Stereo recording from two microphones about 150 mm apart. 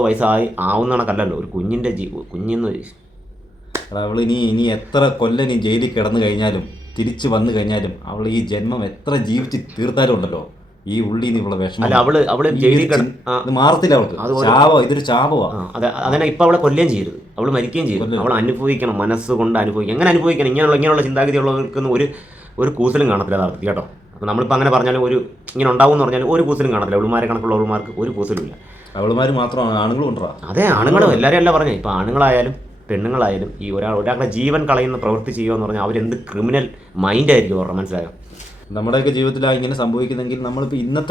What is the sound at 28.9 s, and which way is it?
Speech, 30° left (ahead or behind).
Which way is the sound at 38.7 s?
30° left (ahead or behind).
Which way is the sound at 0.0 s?
10° right (ahead or behind).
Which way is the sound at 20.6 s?
10° right (ahead or behind).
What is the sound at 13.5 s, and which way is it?
Speech, 30° left (ahead or behind).